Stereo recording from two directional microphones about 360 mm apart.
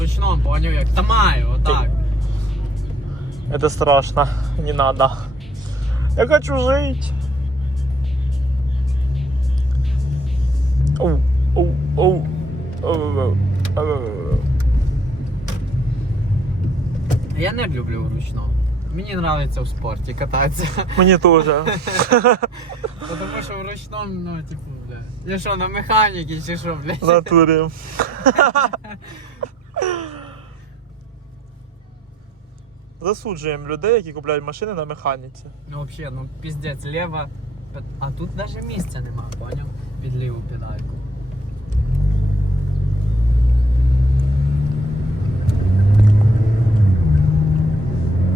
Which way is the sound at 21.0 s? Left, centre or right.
Right.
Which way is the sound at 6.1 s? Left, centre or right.
Centre.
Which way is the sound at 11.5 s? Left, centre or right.
Centre.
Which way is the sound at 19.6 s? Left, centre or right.
Centre.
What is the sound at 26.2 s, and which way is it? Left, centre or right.
Speech, centre.